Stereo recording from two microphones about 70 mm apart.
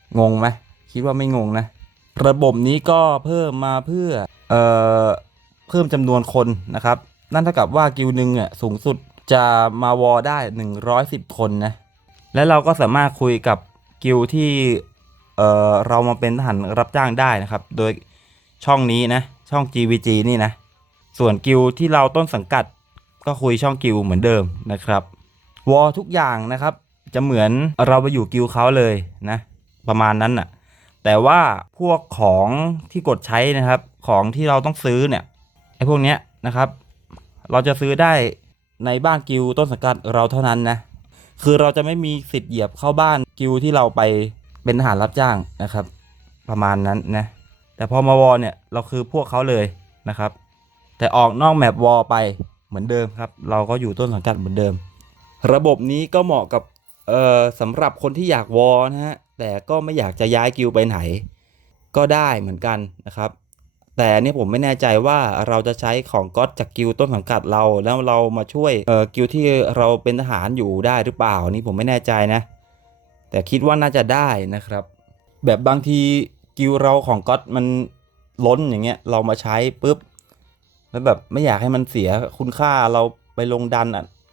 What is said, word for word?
งงไหมคิดว่าไม่งงนะระบบนี้ก็เพิ่มมาเพื่อเอ่อเพิ่มจำนวนคนนะครับนั่นเท่ากับว่ากิลด์หนึ่งอ่ะสูงสุดจะมาวอลได้หนึ่งร้อยสิบคนนะและเราก็สามารถคุยกับกิลด์ที่เอ่อเรามาเป็นทหารรับจ้างได้นะครับโดยช่องนี้นะช่อง จี วี จี นี่นะส่วนกิลด์ที่เราต้นสังกัดก็คุยช่องกิลด์เหมือนเดิมนะครับวอลทุกอย่างนะครับจะเหมือนเราไปอยู่กิลด์เขาเลยนะประมาณนั้นน่ะแต่ว่าพวกของที่กดใช้นะครับของที่เราต้องซื้อเนี่ยไอ้พวกเนี้ยนะครับเราจะซื้อได้ในบ้านกิลด์ต้นสังกัดเราเท่านั้นนะคือเราจะไม่มีสิทธิ์เหยียบเข้าบ้านกิลด์ที่เราไปเป็นทหารรับจ้างนะครับประมาณนั้นนะแต่พอมาวอลเนี่ยเราคือพวกเขาเลยนะครับแต่ออกนอกแมปวอลไปเหมือนเดิมครับเราก็อยู่ต้นสังกัดเหมือนเดิมระบบนี้ก็เหมาะกับเอ่อสำหรับคนที่อยากวอลนะฮะแต่ก็ไม่อยากจะย้ายกิลด์ไปไหนก็ได้เหมือนกันนะครับแต่นี่ผมไม่แน่ใจว่าเราจะใช้ของก๊อตจากกิลด์ต้นสังกัดเราแล้วเรามาช่วยเอ่อกิลด์ที่เราเป็นทหารอยู่ได้หรือเปล่านี่ผมไม่แน่ใจนะแต่คิดว่าน่าจะได้นะครับแบบบางทีกิลด์เราของก๊อตมันล้นอย่างเงี้ยเรามาใช้ปุ๊บแล้วแบบไม่อยากให้มันเสียคุณค่าเราไปลงดัน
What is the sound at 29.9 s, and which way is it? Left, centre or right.
Speech, centre.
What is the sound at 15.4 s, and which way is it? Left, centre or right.
A man's voice, right.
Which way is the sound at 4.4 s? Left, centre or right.
Right.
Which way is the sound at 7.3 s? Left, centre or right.
Right.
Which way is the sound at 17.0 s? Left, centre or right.
Centre.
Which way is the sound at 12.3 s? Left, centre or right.
Centre.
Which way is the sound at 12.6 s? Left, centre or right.
Right.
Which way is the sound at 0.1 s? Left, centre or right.
Right.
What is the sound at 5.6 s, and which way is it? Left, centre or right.
Speech, right.